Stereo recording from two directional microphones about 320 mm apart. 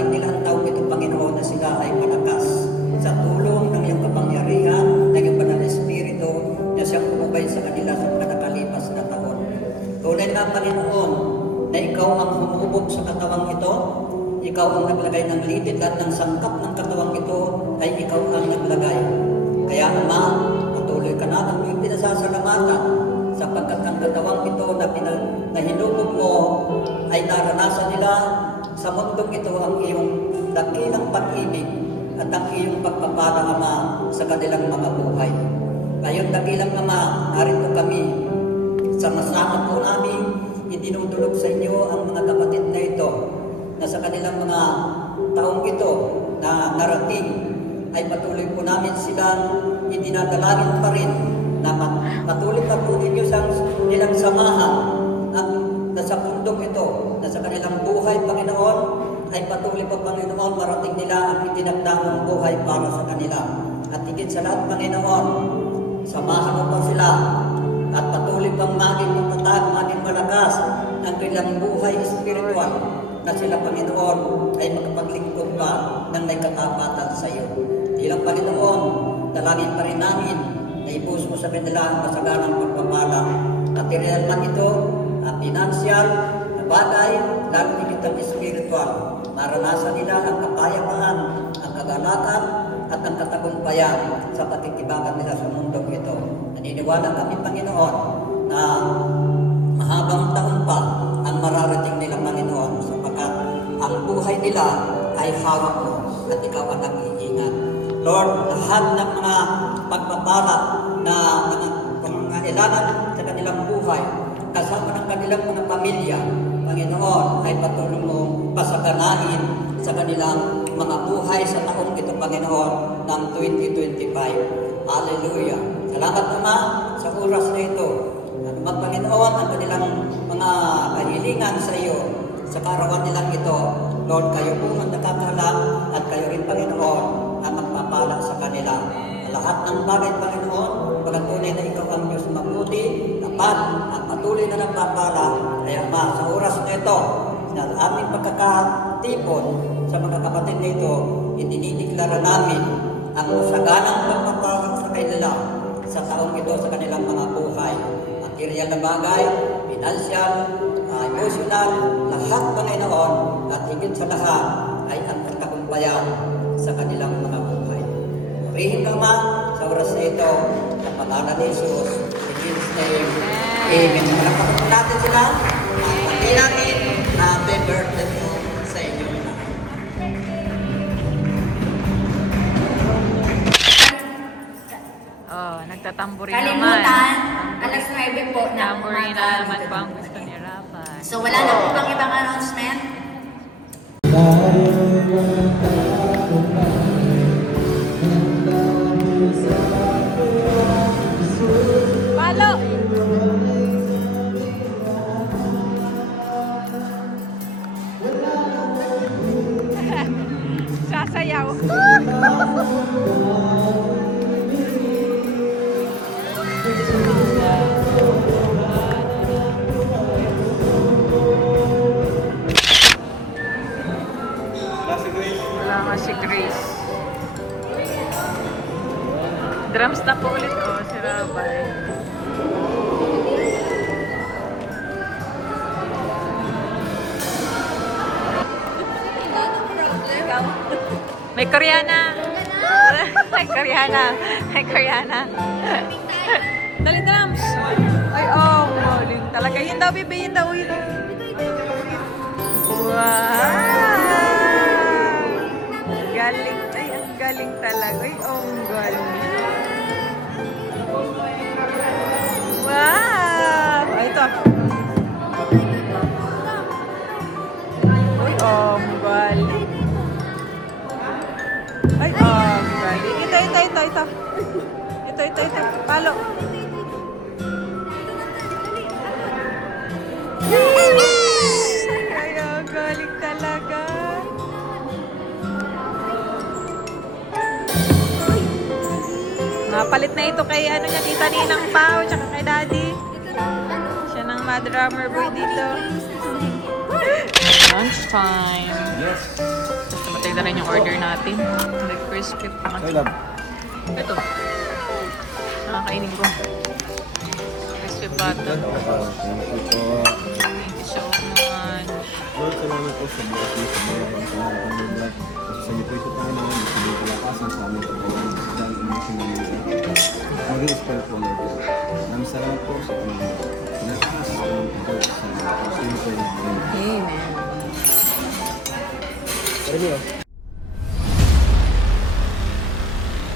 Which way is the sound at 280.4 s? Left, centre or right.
Centre.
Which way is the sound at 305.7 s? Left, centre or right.
Centre.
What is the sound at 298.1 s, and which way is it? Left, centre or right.
A woman's voice, centre.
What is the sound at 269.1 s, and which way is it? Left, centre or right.
Music, centre.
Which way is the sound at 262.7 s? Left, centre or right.
Centre.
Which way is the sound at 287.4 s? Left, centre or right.
Centre.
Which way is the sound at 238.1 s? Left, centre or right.
Centre.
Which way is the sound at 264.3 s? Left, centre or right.
Centre.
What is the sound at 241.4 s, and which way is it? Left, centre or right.
A woman's voice, centre.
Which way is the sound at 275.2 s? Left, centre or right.
Centre.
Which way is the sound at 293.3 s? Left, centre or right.
Centre.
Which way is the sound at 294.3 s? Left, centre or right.
Centre.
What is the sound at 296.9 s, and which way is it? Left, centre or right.
Music, centre.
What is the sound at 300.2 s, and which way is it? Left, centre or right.
Speech, centre.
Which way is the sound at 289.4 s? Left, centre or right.
Centre.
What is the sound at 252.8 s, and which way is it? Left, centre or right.
Music, centre.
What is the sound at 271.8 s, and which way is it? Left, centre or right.
Music, centre.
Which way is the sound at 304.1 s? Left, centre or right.
Centre.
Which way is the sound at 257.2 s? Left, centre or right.
Centre.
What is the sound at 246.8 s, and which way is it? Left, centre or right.
A woman's voice, centre.